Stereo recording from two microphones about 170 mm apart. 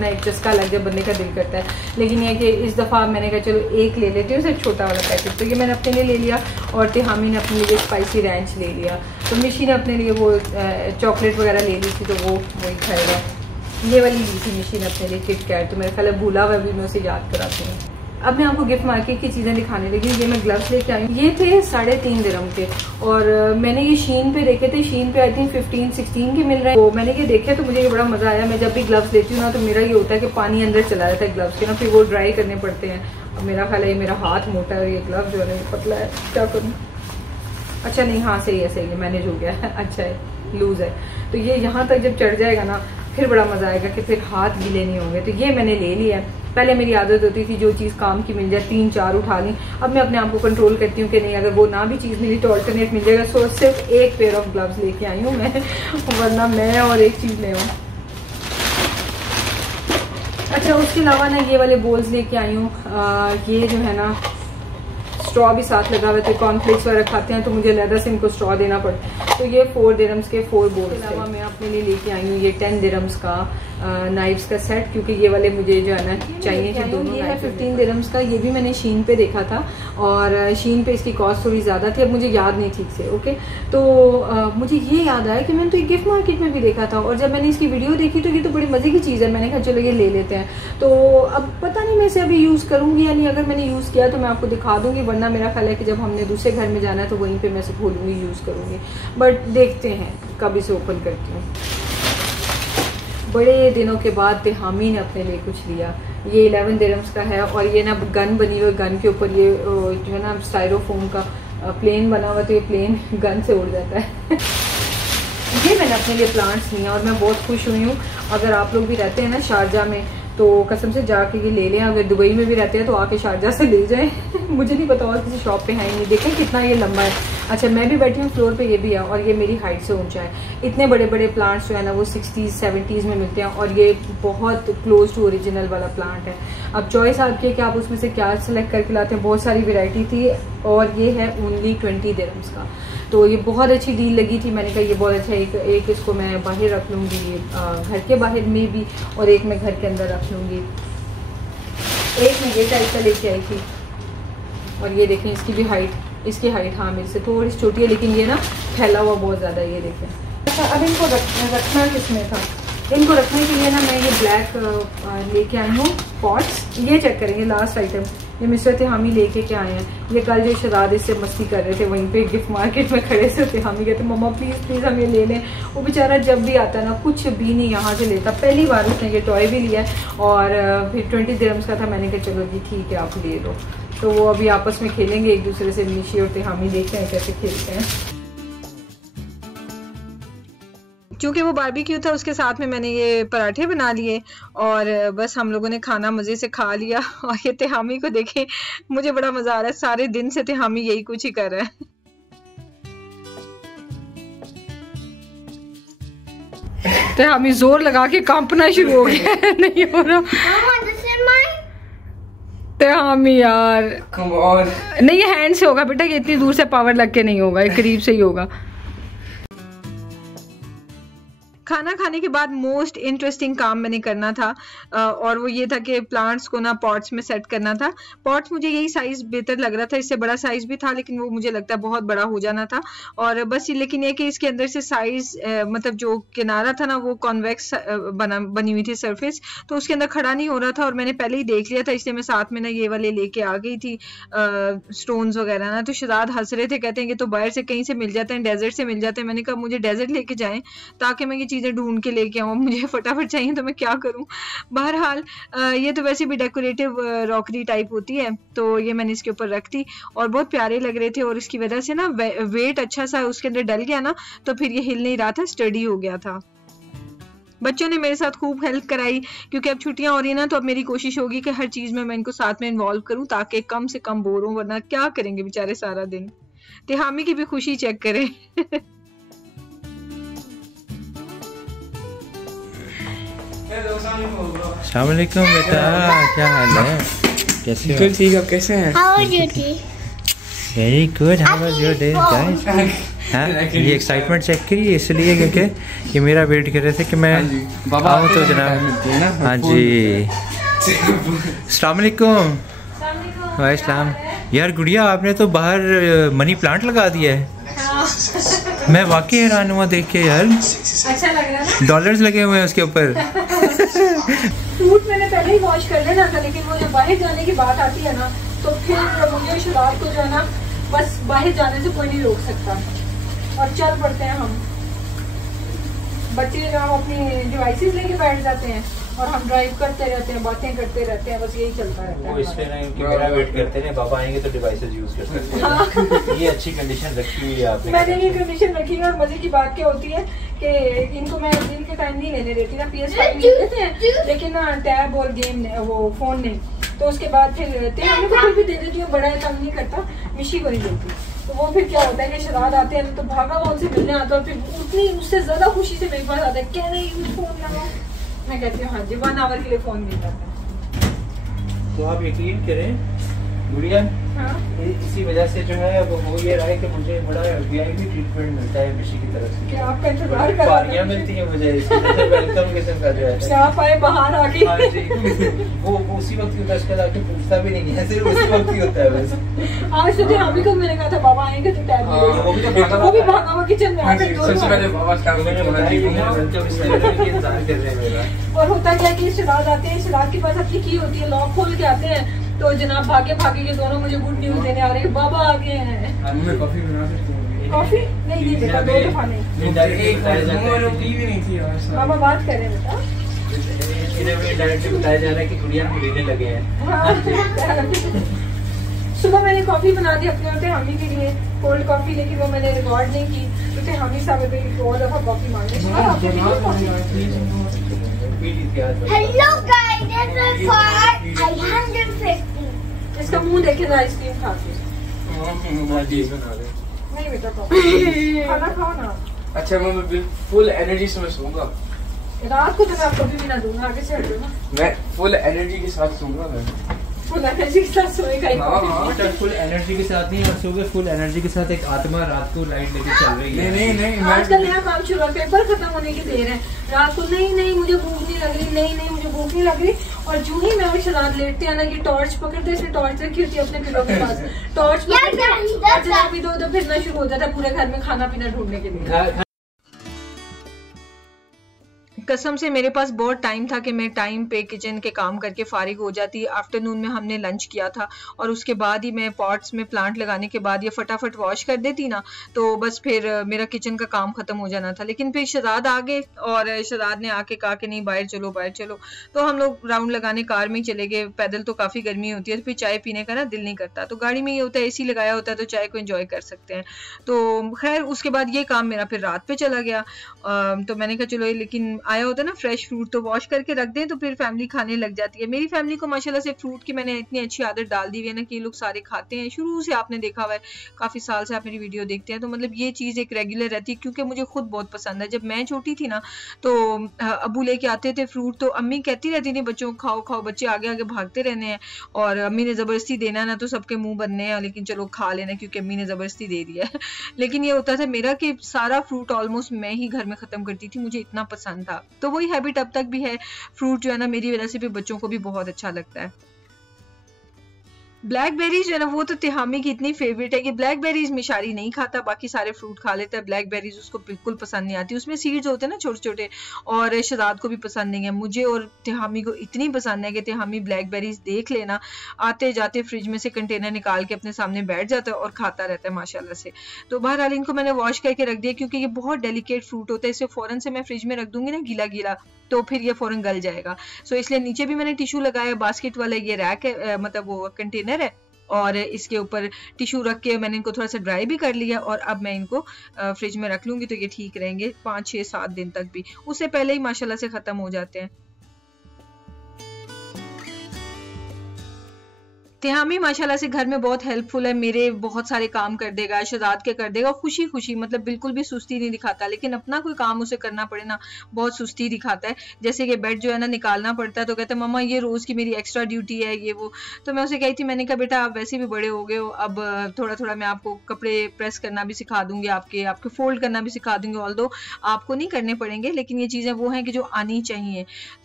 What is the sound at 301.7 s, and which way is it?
Speech, 10° right (ahead or behind).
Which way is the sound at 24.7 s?
10° right (ahead or behind).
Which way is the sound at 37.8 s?
10° right (ahead or behind).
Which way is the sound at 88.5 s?
20° right (ahead or behind).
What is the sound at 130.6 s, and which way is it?
A woman's voice, 15° right (ahead or behind).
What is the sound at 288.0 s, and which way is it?
A woman's voice, 40° right (ahead or behind).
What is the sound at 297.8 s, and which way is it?
Speech, 10° left (ahead or behind).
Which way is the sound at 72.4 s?
15° right (ahead or behind).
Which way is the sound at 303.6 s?
10° right (ahead or behind).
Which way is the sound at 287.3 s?
40° right (ahead or behind).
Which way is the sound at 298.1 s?
10° right (ahead or behind).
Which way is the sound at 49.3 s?
10° right (ahead or behind).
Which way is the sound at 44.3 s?
10° right (ahead or behind).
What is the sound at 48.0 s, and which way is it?
A woman's voice, 10° right (ahead or behind).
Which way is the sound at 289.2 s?
55° right (ahead or behind).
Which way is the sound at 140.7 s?
20° right (ahead or behind).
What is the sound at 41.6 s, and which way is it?
A woman's voice, 10° right (ahead or behind).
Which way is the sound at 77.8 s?
20° right (ahead or behind).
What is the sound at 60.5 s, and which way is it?
A woman's voice, 10° right (ahead or behind).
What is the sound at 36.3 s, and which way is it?
A woman's voice, 10° right (ahead or behind).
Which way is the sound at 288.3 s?
25° right (ahead or behind).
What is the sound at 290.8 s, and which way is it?
A woman's voice, 45° right (ahead or behind).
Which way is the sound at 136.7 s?
15° right (ahead or behind).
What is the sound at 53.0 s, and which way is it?
A woman's voice, 10° right (ahead or behind).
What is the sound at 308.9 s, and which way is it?
Speech, 10° right (ahead or behind).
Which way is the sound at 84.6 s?
20° right (ahead or behind).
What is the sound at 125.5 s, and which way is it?
A woman's voice, 20° right (ahead or behind).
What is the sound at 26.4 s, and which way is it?
A woman's voice, 10° right (ahead or behind).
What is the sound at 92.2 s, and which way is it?
A woman's voice, 15° right (ahead or behind).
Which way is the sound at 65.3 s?
15° right (ahead or behind).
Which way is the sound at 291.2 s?
25° right (ahead or behind).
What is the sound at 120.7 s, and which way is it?
A woman's voice, 15° right (ahead or behind).